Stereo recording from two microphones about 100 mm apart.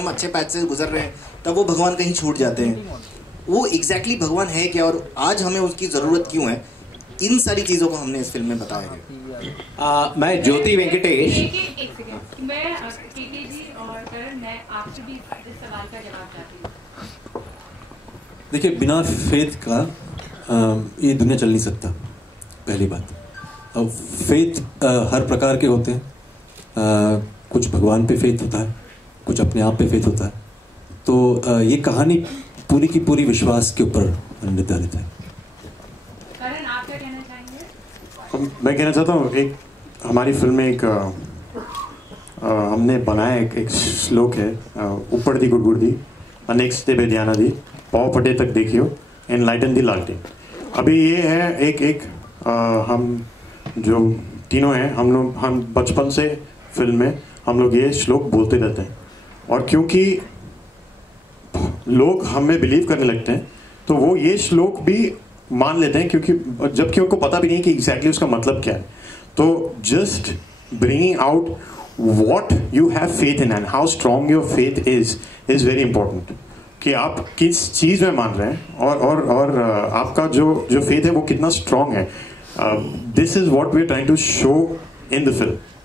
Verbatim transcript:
अच्छे पैच से गुजर रहे हैं तब वो भगवान कहीं छूट जाते हैं। वो एग्जैक्टली भगवान है क्या और आज हमें उसकी ज़रूरत क्यों है, इन सारी चीज़ों को हमने इस फिल्म में बताया है। मैं ज्योति वेंकटेश, एक सेकंड, मैं केके जी और करण, मैं आपसे भी इस सवाल का जवाब चाहती हूँ। देखिए, बिना फेथ का आ, ये दुनिया चल नहीं सकता। पहली बात, अब फेथ हर प्रकार के होते हैं। आ, कुछ भगवान पे फेथ होता है, कुछ अपने आप पे फेथ होता है। तो आ, ये कहानी पूरी की पूरी विश्वास के ऊपर निर्धारित है। करण, आप क्या कहना चाहेंगे? मैं कहना चाहता हूँ, एक हमारी फिल्म में एक आ, आ, हमने बनाया एक, एक श्लोक है, ऊपर दी गुड़ गुड़ दी अनेक स्ते बेध्याना दी पाँव फटे तक देखियो एनलाइटन दी लालटेन। अभी ये है एक एक आ, हम जो तीनों हैं, हम लोग हम बचपन से फिल्म में हम लोग ये श्लोक बोलते रहते हैं, और क्योंकि लोग हमें बिलीव करने लगते हैं तो वो ये श्लोक भी मान लेते हैं, क्योंकि जबकि उनको पता भी नहीं कि एग्जैक्टली उसका मतलब क्या है। तो just bringing out what you have faith in and how strong your faith is is very important, कि आप किस चीज़ में मान रहे हैं और और और आपका जो जो फेथ है वो कितना स्ट्रॉन्ग है। This is what we are trying to show in the film.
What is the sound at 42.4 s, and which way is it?
A man's voice, 25° left (ahead or behind).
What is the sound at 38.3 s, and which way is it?
A man's voice, 25° left (ahead or behind).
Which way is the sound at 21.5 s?
25° left (ahead or behind).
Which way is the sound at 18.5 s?
25° left (ahead or behind).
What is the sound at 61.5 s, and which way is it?
A man's voice, 25° left (ahead or behind).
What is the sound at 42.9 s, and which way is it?
A man's voice, 25° left (ahead or behind).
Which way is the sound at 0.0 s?
25° left (ahead or behind).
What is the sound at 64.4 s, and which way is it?
Speech, 25° left (ahead or behind).